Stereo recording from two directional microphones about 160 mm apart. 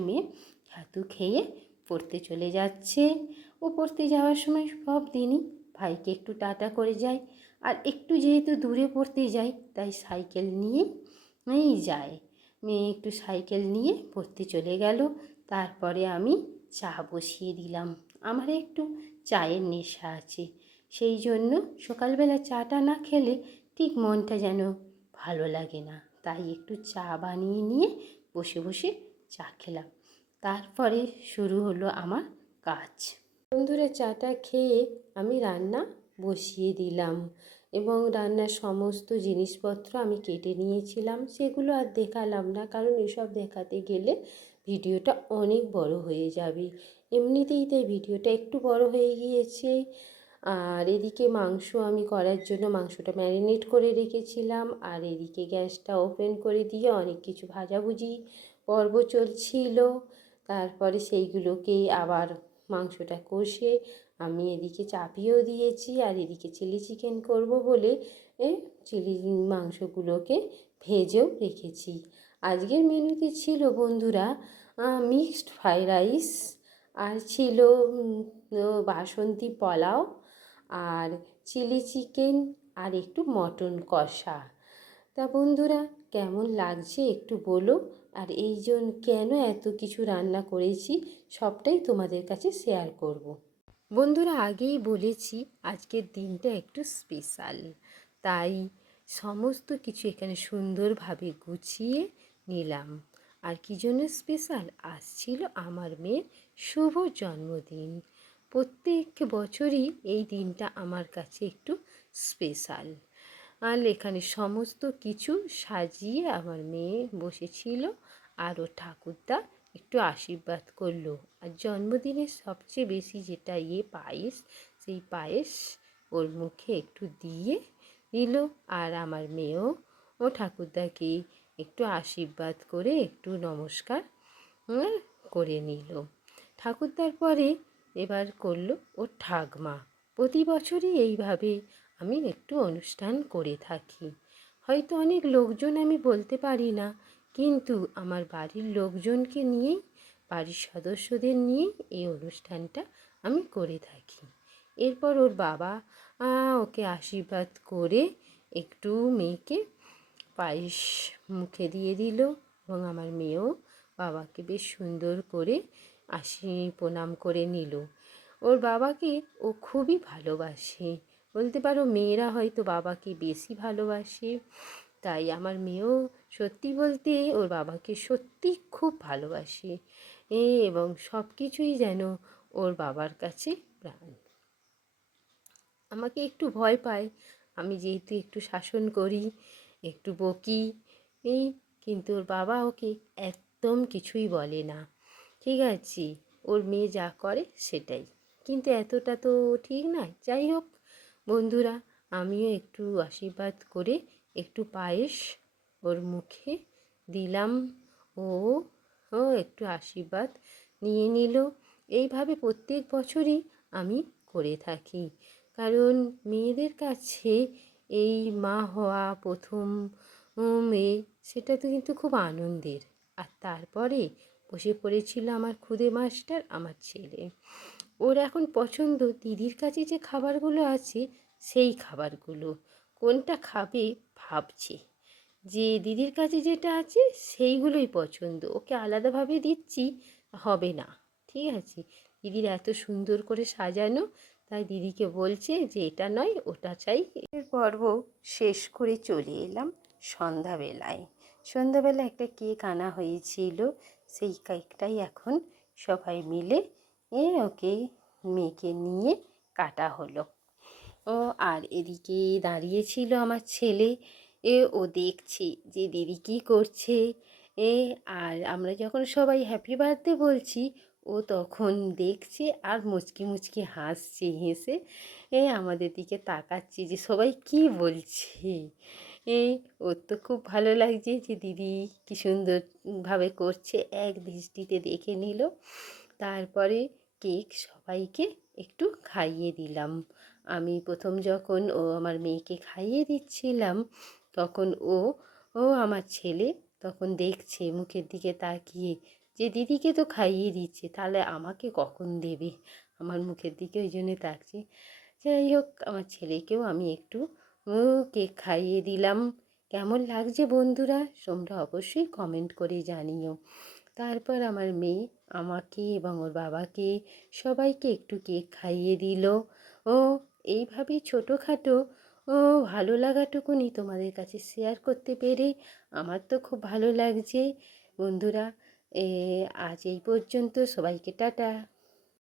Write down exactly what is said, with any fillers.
মেয়ে ছাতু খেয়ে পড়তে চলে যাচ্ছে। ও পড়তে যাওয়ার সময় সব দিনই ভাইকে একটু টাটা করে যায়, আর একটু যেহেতু দূরে পড়তে যায় তাই সাইকেল নিয়েই যায়। মেয়ে একটু সাইকেল নিয়ে পড়তে চলে গেল। তারপরে আমি চা বসিয়ে দিলাম। আমার একটু চায়ের নেশা আছে, সেই জন্য সকালবেলা চাটা না খেলে ঠিক মনটা যেন ভালো লাগে না, তাই একটু চা বানিয়ে নিয়ে বসে বসে চা খেলাম। তারপরে শুরু হলো আমার কাজ। বন্ধুরা, চাটা খেয়ে আমি রান্না বসিয়ে দিলাম এবং রান্নার সমস্ত জিনিসপত্র আমি কেটে নিয়েছিলাম। সেগুলো আর দেখালাম না, কারণ এসব দেখাতে গেলে ভিডিওটা অনেক বড় হয়ে যাবে। এমনিতেই তাই ভিডিওটা একটু বড় হয়ে গিয়েছে। আর এদিকে মাংস আমি করার জন্য মাংসটা ম্যারিনেট করে রেখেছিলাম, আর এদিকে গ্যাসটা ওপেন করে দিয়ে অনেক কিছু ভাজাভুজি পর্ব চলছিল। তারপরে সেইগুলোকে আবার মাংসটা কষে আমি এদিকে চাপিয়েও দিয়েছি, আর এদিকে চিলি চিকেন করব বলে চিলি মাংসগুলোকে ভেজেও রেখেছি। আজকের মেনুতে ছিল বন্ধুরা মিক্সড ফ্রাইড রাইস, আর ছিল বাসন্তী পোলাও, আর চিলি চিকেন, আর একটু মটন কষা। তা বন্ধুরা, কেমন লাগছে একটু বলো, আর এই জন্য কেন এত কিছু রান্না করেছি সবটাই তোমাদের কাছে শেয়ার করব। বন্ধুরা, আগেই বলেছি আজকের দিনটা একটু স্পেশাল, তাই সমস্ত কিছু এখানে সুন্দরভাবে গুছিয়ে নিলাম। আর কী জন্য স্পেশাল? আসছিল আমার মেয়ের শুভ জন্মদিন। প্রত্যেক বছরই এই দিনটা আমার কাছে একটু স্পেশাল। আর এখানে সমস্ত কিছু সাজিয়ে আমার মেয়ে বসেছিল, আর ও ঠাকুরদা একটু আশীর্বাদ করলো। আর জন্মদিনের সবচেয়ে বেশি যেটা ইয়ে পায়েস, সেই পায়েস ওর মুখে একটু দিয়ে দিল, আর আমার মেয়েও ও ঠাকুরদাকে একটু আশীর্বাদ করে একটু নমস্কার করে নিল। ঠাকুরদার পরে এবার করলো ওর ঠাকমা। প্রতি বছরই এইভাবে আমি একটু অনুষ্ঠান করে থাকি। হয়তো অনেক লোকজন আমি বলতে পারি না, কিন্তু আমার বাড়ির লোকজনকে নিয়েই, বাড়ির সদস্যদের নিয়েই এই অনুষ্ঠানটা আমি করে থাকি। এরপর ওর বাবা ওকে আশীর্বাদ করে একটু মেয়েকে পায়েস মুখে দিয়ে দিল, এবং আমার মেয়েও বাবাকে বেশ সুন্দর করে আশী প্রণাম করে নিল। ওর বাবাকে ও খুবই ভালোবাসে, বলতে পারো মেয়েরা হয়তো বাবাকে বেশি ভালোবাসে। তাই আমার মেয়েও সত্যি বলতে ওর বাবাকে সত্যি খুব ভালোবাসে, এবং সব কিছুই যেন ওর বাবার কাছে প্রাণ। আমাকে একটু ভয় পায়, আমি যেহেতু একটু শাসন করি, একটু বকি, কিন্তু ওর বাবা ওকে একদম কিছুই বলে না, ঠিক আছে, ওর মেয়ে যা করে সেটাই। কিন্তু এতটা তো ঠিক নয়। যাই হোক বন্ধুরা, আমিও একটু আশীর্বাদ করে একটু পায়েস ওর মুখে দিলাম, ও ও একটু আশীর্বাদ নিয়ে নিল। এইভাবে প্রত্যেক বছরই আমি করে থাকি, কারণ মেয়েদের কাছে এই মা হওয়া প্রথম মেয়ে, সেটা তো কিন্তু খুব আনন্দের। আর তারপরে বসে পড়েছিল আমার খুদে মাস্টার, আমার ছেলে। ওর এখন পছন্দ দিদির কাছে যে খাবারগুলো আছে সেই খাবারগুলো, কোনটা খাবে ভাবছে, যে দিদির কাছে যেটা আছে সেইগুলোই পছন্দ। ওকে আলাদাভাবে দিচ্ছি হবে না, ঠিক আছে, দিদির এত সুন্দর করে সাজানো, তাই দিদিকে বলছে যে এটা নয় ওটা চাই। এর পর্ব শেষ করে চলে এলাম সন্ধ্যাবেলায়। সন্ধ্যাবেলা একটা কেক আনা হয়েছিল, সেই কেকটাই এখন সবাই মিলে এ ওকে মেয়েকে নিয়ে কাটা হলো। ও আর এদিকে দাঁড়িয়েছিল আমার ছেলে, এ ও দেখছে যে দিদি কী করছে। এ আর আমরা যখন সবাই হ্যাপি বার্থডে বলছি, ও তখন দেখছে আর মুচকি মুচকি হাসছে, হেসে এ আমাদের দিকে তাকাচ্ছে যে সবাই কি বলছে। এ ওর তো খুব ভালো লাগছে যে দিদি কী সুন্দরভাবে করছে, এক দৃষ্টিতে দেখে নিল। তারপরে কেক সবাইকে একটু খাইয়ে দিলাম। আমি প্রথম যখন ও আমার মেয়েকে খাইয়ে দিচ্ছিলাম, তখন ও ও আমার ছেলে তখন দেখছে মুখের দিকে তাকিয়ে যে দিদিকে তো খাইয়ে দিচ্ছে, তাহলে আমাকে কখন দেবে, আমার মুখের দিকে ওই জন্যে তাকছে। যাই হোক, আমার ছেলেকেও আমি একটু কেক খাইয়ে দিলাম। কেমন লাগছে বন্ধুরা তোমরা অবশ্যই কমেন্ট করে জানিও। তারপর আমার মেয়ে আমাকে এবং ওর বাবাকে সবাইকে একটু কেক খাইয়ে দিল। ও এইভাবেই ছোটোখাটো ও ভালো লাগাটুকুনি তোমাদের কাছে শেয়ার করতে পেরে আমার তো খুব ভালো লাগছে বন্ধুরা। আজ এই পর্যন্ত, সবাইকে টাটা।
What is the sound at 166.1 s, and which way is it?
A woman's voice, 15° right (ahead or behind).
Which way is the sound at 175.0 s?
15° right (ahead or behind).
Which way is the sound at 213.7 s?
15° right (ahead or behind).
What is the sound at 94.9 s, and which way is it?
Speech, 20° right (ahead or behind).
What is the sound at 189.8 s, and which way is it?
Speech, 15° right (ahead or behind).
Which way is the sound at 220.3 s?
Centre (ahead or behind).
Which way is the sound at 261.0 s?
5° right (ahead or behind).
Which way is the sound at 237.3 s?
10° right (ahead or behind).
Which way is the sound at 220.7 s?
15° right (ahead or behind).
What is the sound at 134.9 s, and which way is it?
Speech, 15° right (ahead or behind).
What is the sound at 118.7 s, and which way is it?
Speech, 15° right (ahead or behind).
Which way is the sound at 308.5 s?
15° right (ahead or behind).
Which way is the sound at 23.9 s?
5° right (ahead or behind).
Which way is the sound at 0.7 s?
15° right (ahead or behind).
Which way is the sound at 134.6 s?
5° right (ahead or behind).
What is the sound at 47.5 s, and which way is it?
A woman's voice, 20° right (ahead or behind).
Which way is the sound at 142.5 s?
10° right (ahead or behind).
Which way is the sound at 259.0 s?
10° right (ahead or behind).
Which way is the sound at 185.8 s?
15° right (ahead or behind).